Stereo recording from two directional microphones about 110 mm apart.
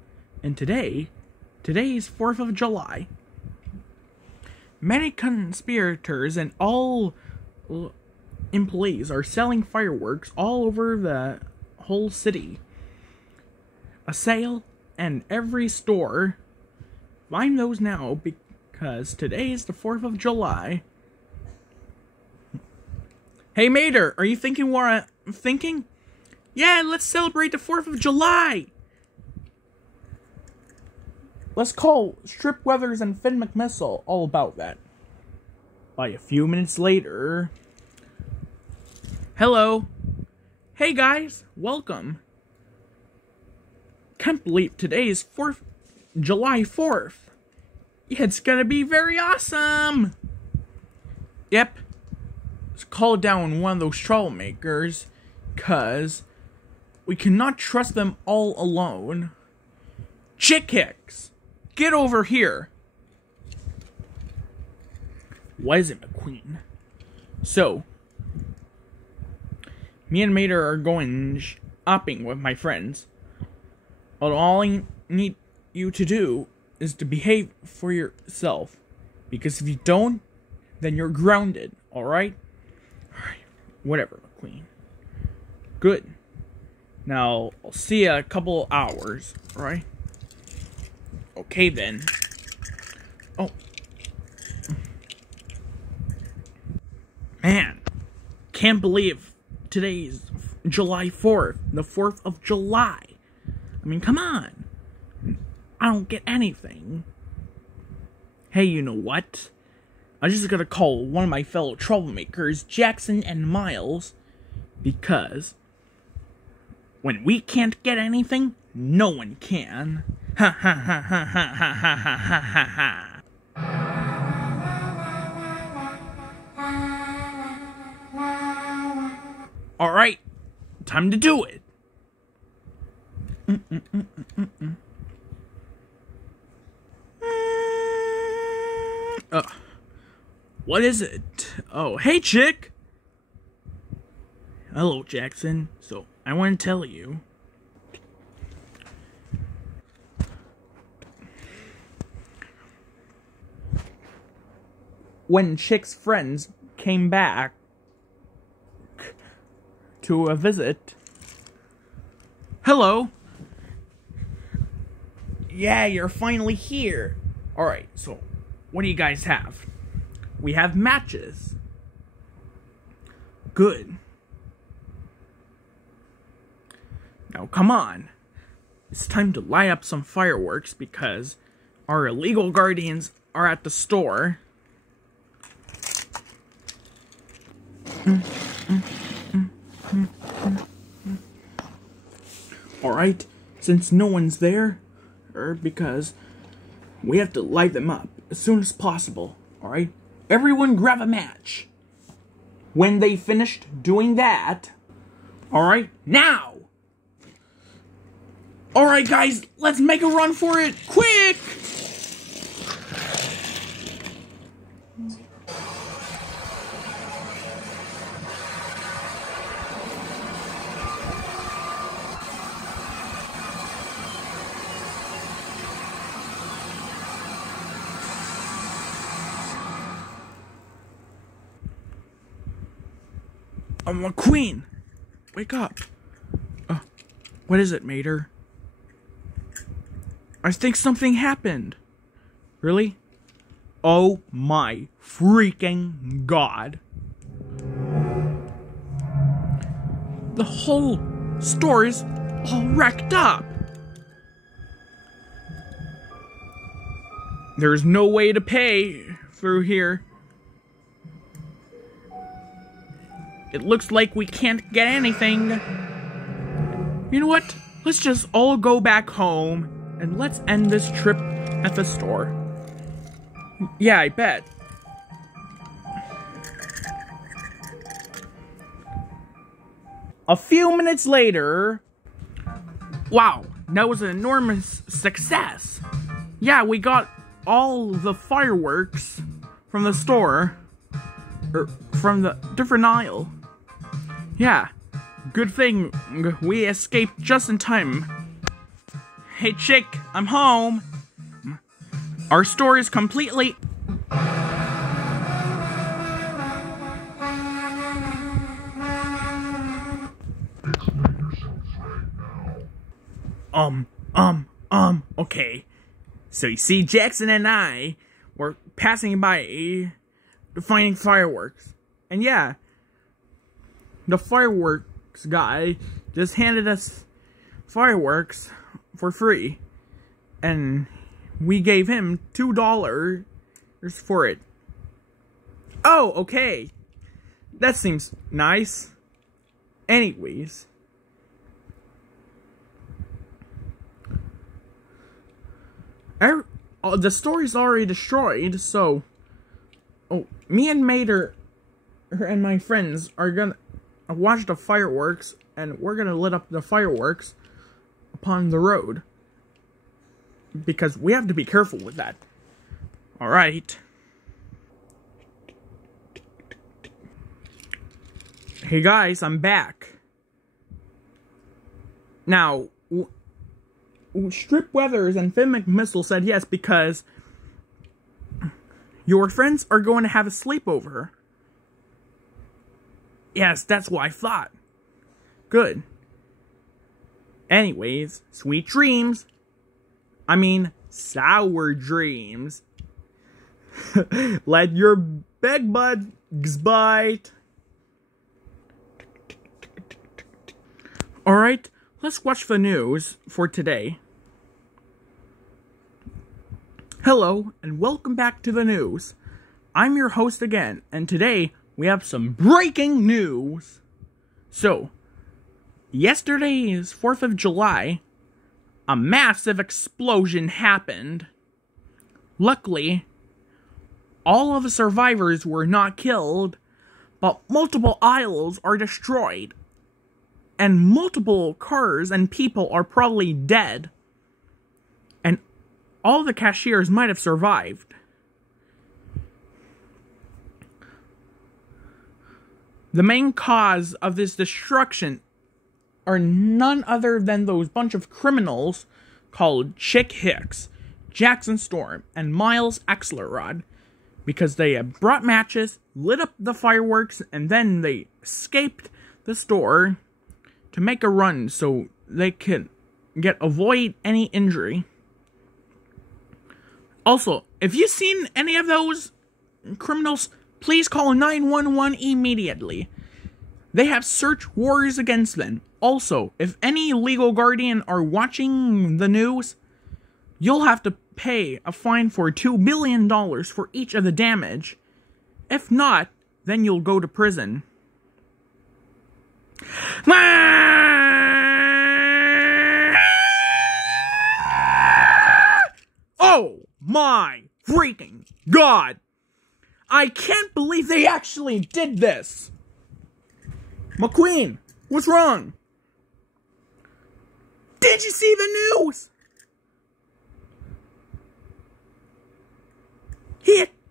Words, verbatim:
And today, today's fourth of July, many conspirators and all employees are selling fireworks all over the whole city. A sale and every store. Find those now because today is the fourth of July. Hey Mater, are you thinking what I'm thinking? Yeah, let's celebrate the fourth of July! Let's call Strip Weathers and Finn McMissile all about that. By a few minutes later... Hello. Hey guys, welcome. Can't believe today's fourth, July fourth. It's gonna be very awesome! Yep. Let's call down one of those troublemakers, cause we cannot trust them all alone. Chick Hicks! Get over here! Why is it McQueen? So, me and Mater are going shopping with my friends. But all I need you to do is to behave for yourself. Because if you don't, then you're grounded, alright? Alright, whatever, McQueen. Good. Now, I'll see you in a couple hours, alright? Okay then. Oh. Man. Can't believe today's July fourth. The fourth of July. I mean, come on. I don't get anything. Hey, you know what? I just gotta call one of my fellow troublemakers, Jackson and Miles. Because when we can't get anything, no one can. Ha ha ha ha ha ha ha ha ha ha. Alright, time to do it. Mm -mm -mm -mm -mm -mm. Uh, what is it? Oh, hey chick! Hello, Jackson. So, I want to tell you. When Chick's friends came back to a visit. Hello. Yeah, you're finally here. Alright, so what do you guys have? We have matches. Good. Now come on. It's time to light up some fireworks because our illegal guardians are at the store. Alright, since no one's there, or because we have to light them up as soon as possible, alright? Everyone grab a match. When they finished doing that, alright, now! Alright guys, let's make a run for it, quick! I'm a queen! Wake up! Uh, what is it, Mater? I think something happened. Really? Oh my freaking god. The whole store is all wrecked up. There's no way to pay through here. It looks like we can't get anything. You know what? Let's just all go back home, and let's end this trip at the store. Yeah, I bet. A few minutes later... Wow, that was an enormous success. Yeah, we got all the fireworks from the store. Or from the different aisle. Yeah, good thing we escaped just in time. Hey chick, I'm home. Our store is completely... Um, um, um, okay. So you see, Jackson and I were passing by finding fireworks. And yeah, the fireworks guy just handed us fireworks for free. And we gave him two dollars for it. Oh, okay. That seems nice. Anyways. Er, uh, the store is already destroyed, so... Oh, me and Mater and my friends are gonna watch the fireworks, and we're gonna lit up the fireworks upon the road. Because we have to be careful with that. Alright. Hey guys, I'm back. Now, Strip Weathers and Finn McMissile said yes because your friends are going to have a sleepover. Yes, that's what I thought. Good. Anyways, sweet dreams. I mean, sour dreams. Let your bed bugs bite. Alright, let's watch the news for today. Hello, and welcome back to the news. I'm your host again, and today we have some breaking news. So, yesterday's fourth of July, a massive explosion happened. Luckily, all of the survivors were not killed, but multiple aisles are destroyed. And multiple cars and people are probably dead. And all the cashiers might have survived. The main cause of this destruction are none other than those bunch of criminals called Chick Hicks, Jackson Storm, and Miles Axelrod, because they had brought matches, lit up the fireworks, and then they escaped the store to make a run so they could get avoid any injury. Also, if you've seen any of those criminals, please call nine one one immediately. They have search warrants against them. Also, if any legal guardian are watching the news, you'll have to pay a fine for two billion dollars for each of the damage. If not, then you'll go to prison. Oh my freaking god! I can't believe they actually did this! McQueen, what's wrong? Did you see the news? He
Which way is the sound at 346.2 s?
30° right (ahead or behind).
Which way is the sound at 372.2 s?
25° right (ahead or behind).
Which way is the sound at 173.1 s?
25° right (ahead or behind).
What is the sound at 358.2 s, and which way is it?
Speech, 35° right (ahead or behind).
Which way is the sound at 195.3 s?
10° left (ahead or behind).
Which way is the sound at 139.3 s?
Centre (ahead or behind).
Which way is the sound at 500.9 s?
Centre (ahead or behind).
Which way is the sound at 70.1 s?
10° right (ahead or behind).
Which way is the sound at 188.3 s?
15° left (ahead or behind).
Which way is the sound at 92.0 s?
30° left (ahead or behind).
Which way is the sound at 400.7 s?
20° right (ahead or behind).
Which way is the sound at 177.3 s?
15° right (ahead or behind).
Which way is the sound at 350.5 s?
35° right (ahead or behind).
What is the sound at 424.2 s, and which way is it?
Speech, 5° right (ahead or behind).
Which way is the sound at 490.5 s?
15° right (ahead or behind).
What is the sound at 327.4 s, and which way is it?
A man's voice, 25° right (ahead or behind).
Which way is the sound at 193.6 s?
20° left (ahead or behind).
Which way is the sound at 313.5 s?
20° right (ahead or behind).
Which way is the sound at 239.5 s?
20° left (ahead or behind).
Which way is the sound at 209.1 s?
Centre (ahead or behind).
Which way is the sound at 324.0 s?
35° right (ahead or behind).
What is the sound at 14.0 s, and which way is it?
Speech, centre (ahead or behind).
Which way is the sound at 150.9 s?
5° left (ahead or behind).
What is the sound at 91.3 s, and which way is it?
Speech, 5° right (ahead or behind).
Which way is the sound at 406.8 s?
25° right (ahead or behind).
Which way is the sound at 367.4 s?
40° right (ahead or behind).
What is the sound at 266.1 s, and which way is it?
Vehicle, centre (ahead or behind).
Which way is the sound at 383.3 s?
20° right (ahead or behind).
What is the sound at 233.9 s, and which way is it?
Speech, 5° right (ahead or behind).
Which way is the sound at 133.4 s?
10° left (ahead or behind).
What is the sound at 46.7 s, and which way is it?
Speech, 10° left (ahead or behind).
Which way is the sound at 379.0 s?
25° right (ahead or behind).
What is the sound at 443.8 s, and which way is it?
Speech, 10° right (ahead or behind).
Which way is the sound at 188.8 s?
15° left (ahead or behind).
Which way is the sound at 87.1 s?
5° right (ahead or behind).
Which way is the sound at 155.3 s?
35° left (ahead or behind).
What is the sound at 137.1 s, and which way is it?
Humming, 5° right (ahead or behind).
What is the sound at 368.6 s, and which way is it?
Speech, 30° right (ahead or behind).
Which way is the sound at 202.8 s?
30° left (ahead or behind).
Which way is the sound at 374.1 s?
35° right (ahead or behind).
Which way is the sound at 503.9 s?
35° right (ahead or behind).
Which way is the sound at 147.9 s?
15° left (ahead or behind).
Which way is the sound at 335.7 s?
25° right (ahead or behind).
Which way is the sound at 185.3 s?
20° left (ahead or behind).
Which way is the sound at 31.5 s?
20° left (ahead or behind).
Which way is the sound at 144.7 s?
5° right (ahead or behind).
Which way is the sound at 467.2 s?
15° right (ahead or behind).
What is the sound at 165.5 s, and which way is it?
Speech, 15° right (ahead or behind).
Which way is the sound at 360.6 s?
30° right (ahead or behind).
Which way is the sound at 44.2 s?
15° left (ahead or behind).